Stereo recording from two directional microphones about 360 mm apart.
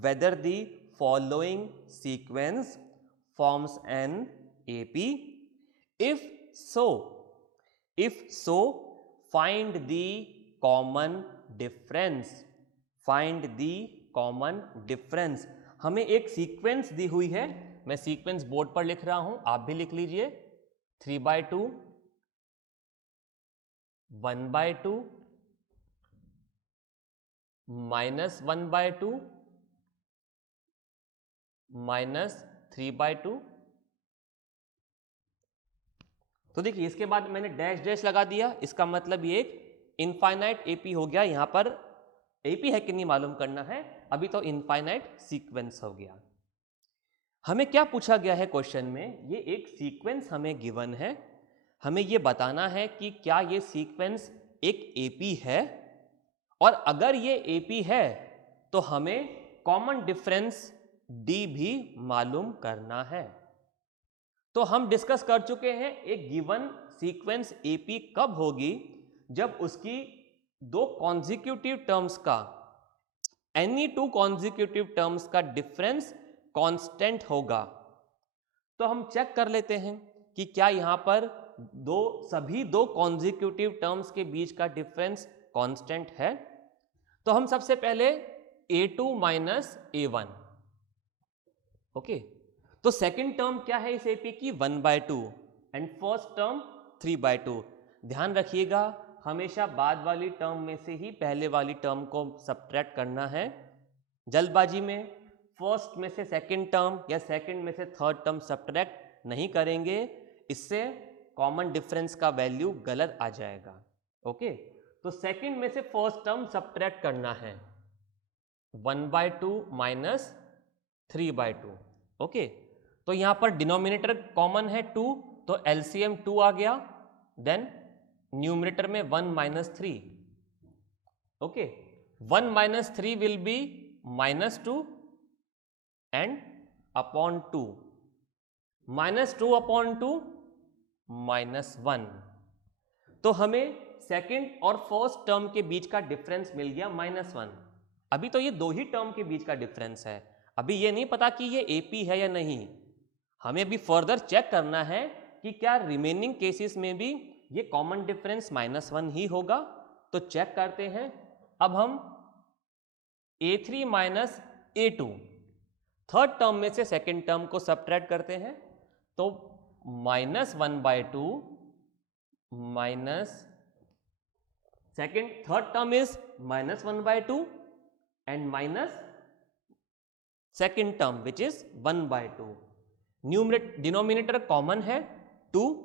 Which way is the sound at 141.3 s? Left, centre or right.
Centre.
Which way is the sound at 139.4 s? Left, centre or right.
Centre.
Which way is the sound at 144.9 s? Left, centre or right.
Right.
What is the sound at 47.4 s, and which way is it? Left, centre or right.
A woman's voice, centre.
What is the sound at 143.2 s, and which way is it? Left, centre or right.
A man's voice, centre.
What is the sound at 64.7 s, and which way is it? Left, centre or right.
A woman's voice, centre.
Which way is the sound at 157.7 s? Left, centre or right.
Centre.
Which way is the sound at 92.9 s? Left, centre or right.
Centre.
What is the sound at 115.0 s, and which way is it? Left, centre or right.
A man's voice, centre.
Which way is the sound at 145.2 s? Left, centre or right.
Centre.